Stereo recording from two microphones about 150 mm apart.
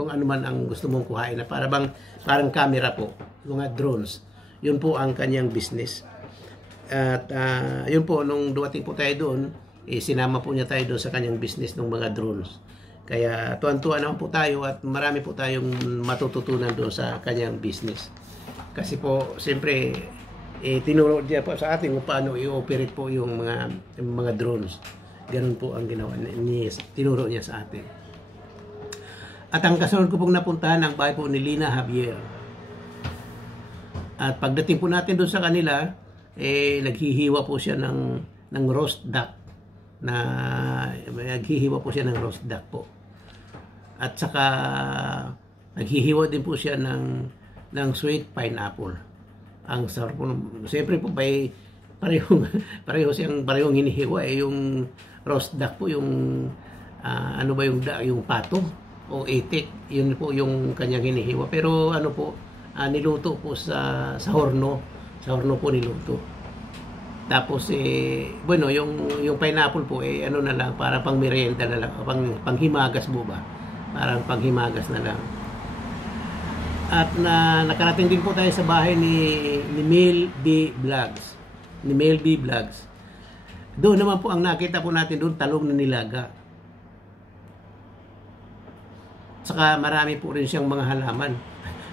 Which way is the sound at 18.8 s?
5° right (ahead or behind).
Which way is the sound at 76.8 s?
10° right (ahead or behind).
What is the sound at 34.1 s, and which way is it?
Speech, 10° right (ahead or behind).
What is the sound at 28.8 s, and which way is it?
Speech, 10° right (ahead or behind).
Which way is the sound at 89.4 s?
10° right (ahead or behind).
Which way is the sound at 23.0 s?
15° right (ahead or behind).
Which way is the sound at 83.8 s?
10° right (ahead or behind).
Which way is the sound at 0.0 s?
Centre (ahead or behind).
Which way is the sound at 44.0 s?
10° right (ahead or behind).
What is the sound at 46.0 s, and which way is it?
Speech, 10° right (ahead or behind).